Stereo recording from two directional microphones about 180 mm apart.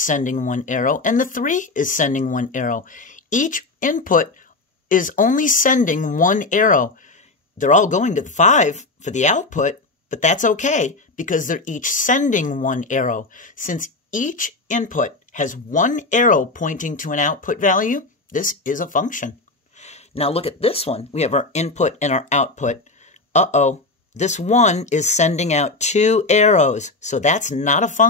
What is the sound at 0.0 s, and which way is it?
Speech, 45° left (ahead or behind).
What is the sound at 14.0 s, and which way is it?
Speech, 45° left (ahead or behind).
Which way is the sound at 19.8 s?
35° left (ahead or behind).